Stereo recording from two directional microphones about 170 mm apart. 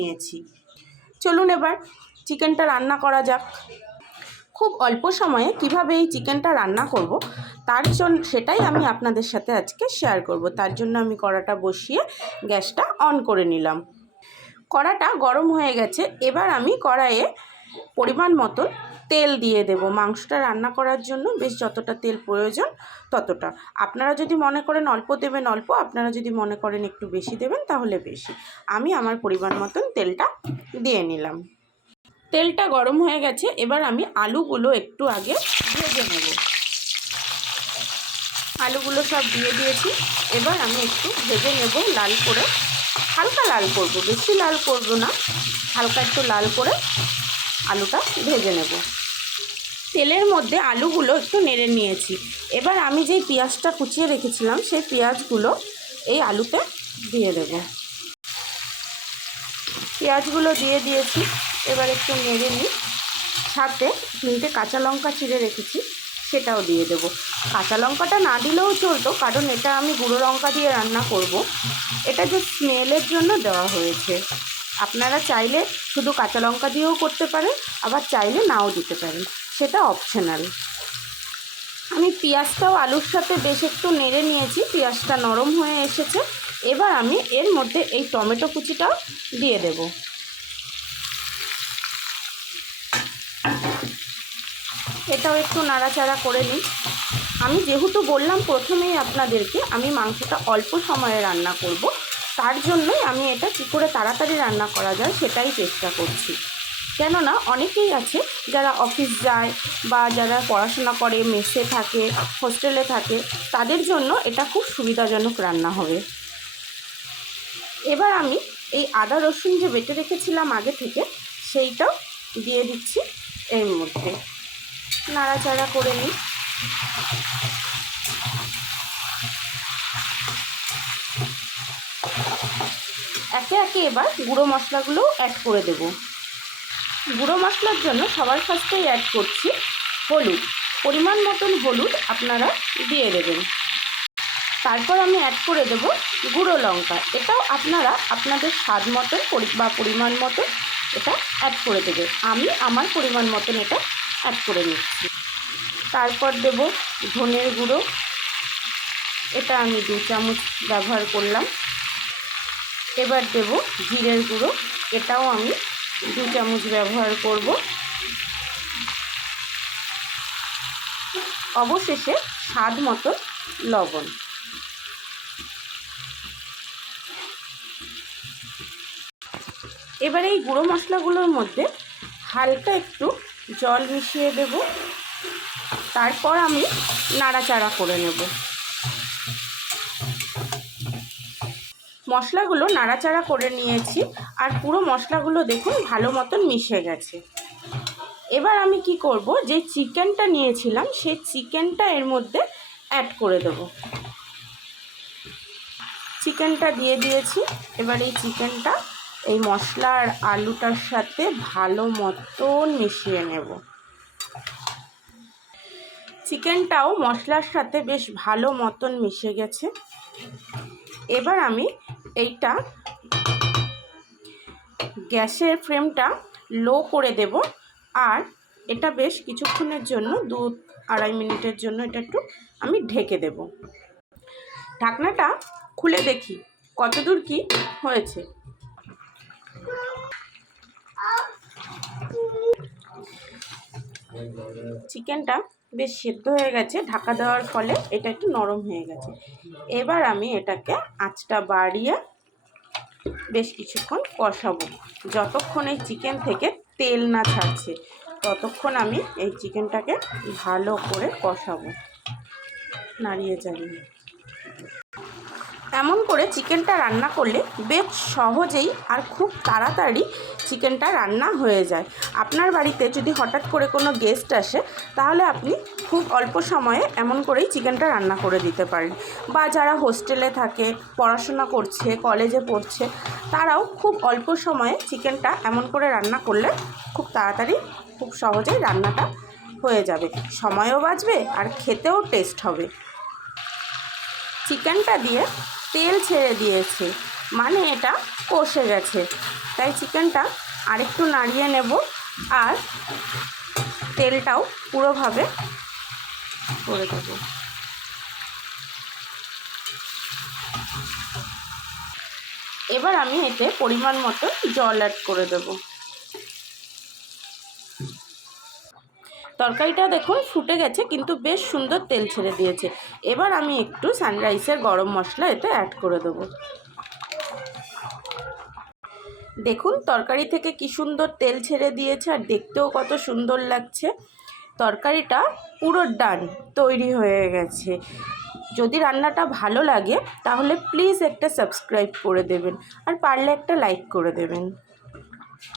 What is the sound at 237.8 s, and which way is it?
A woman's voice, 20° right (ahead or behind).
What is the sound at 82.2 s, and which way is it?
Frying, 20° right (ahead or behind).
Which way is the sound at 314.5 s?
20° right (ahead or behind).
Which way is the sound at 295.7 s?
20° right (ahead or behind).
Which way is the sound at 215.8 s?
15° right (ahead or behind).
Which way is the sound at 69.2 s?
15° right (ahead or behind).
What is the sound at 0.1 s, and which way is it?
A woman's voice, 20° right (ahead or behind).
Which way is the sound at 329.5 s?
20° right (ahead or behind).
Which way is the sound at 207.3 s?
20° right (ahead or behind).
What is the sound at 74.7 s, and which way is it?
Frying, 15° right (ahead or behind).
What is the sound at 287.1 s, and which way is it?
Stir, 20° right (ahead or behind).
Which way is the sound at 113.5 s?
20° right (ahead or behind).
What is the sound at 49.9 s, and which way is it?
Speech, 25° right (ahead or behind).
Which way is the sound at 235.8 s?
15° right (ahead or behind).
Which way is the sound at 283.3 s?
15° right (ahead or behind).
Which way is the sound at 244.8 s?
5° right (ahead or behind).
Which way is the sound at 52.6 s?
25° right (ahead or behind).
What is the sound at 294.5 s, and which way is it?
Speech, 15° right (ahead or behind).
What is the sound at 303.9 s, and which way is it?
Speech, 15° right (ahead or behind).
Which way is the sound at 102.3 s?
10° right (ahead or behind).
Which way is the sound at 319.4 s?
20° right (ahead or behind).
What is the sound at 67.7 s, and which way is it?
Frying, 15° right (ahead or behind).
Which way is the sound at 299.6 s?
15° right (ahead or behind).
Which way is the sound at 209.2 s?
15° right (ahead or behind).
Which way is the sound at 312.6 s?
15° right (ahead or behind).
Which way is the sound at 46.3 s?
10° right (ahead or behind).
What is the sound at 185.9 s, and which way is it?
A woman's voice, 10° right (ahead or behind).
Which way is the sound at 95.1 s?
10° right (ahead or behind).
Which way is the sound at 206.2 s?
15° right (ahead or behind).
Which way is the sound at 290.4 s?
15° right (ahead or behind).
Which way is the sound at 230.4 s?
15° right (ahead or behind).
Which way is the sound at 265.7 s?
15° right (ahead or behind).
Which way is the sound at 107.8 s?
25° right (ahead or behind).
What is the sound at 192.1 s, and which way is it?
A woman's voice, 15° right (ahead or behind).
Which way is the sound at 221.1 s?
15° right (ahead or behind).